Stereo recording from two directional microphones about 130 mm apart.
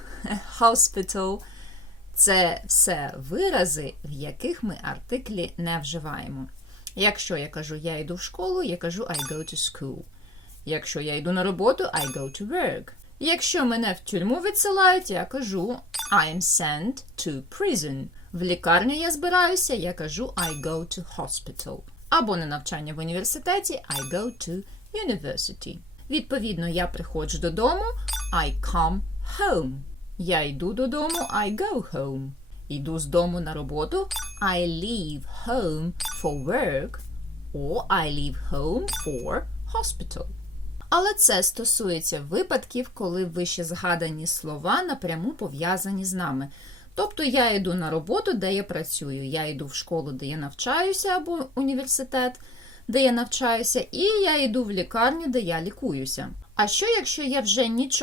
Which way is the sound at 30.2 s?
30° right (ahead or behind).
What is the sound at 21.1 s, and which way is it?
Speech, 25° right (ahead or behind).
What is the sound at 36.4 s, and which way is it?
Speech, 30° right (ahead or behind).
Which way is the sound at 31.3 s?
25° right (ahead or behind).